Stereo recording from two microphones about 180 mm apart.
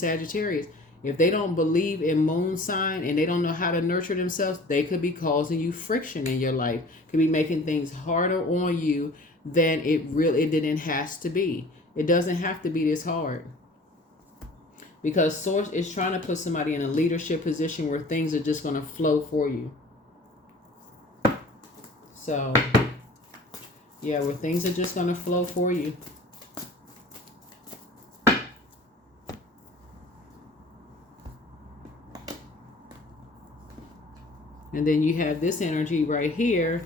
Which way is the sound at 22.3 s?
40° left (ahead or behind).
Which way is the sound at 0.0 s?
50° left (ahead or behind).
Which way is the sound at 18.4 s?
45° left (ahead or behind).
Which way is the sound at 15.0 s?
45° left (ahead or behind).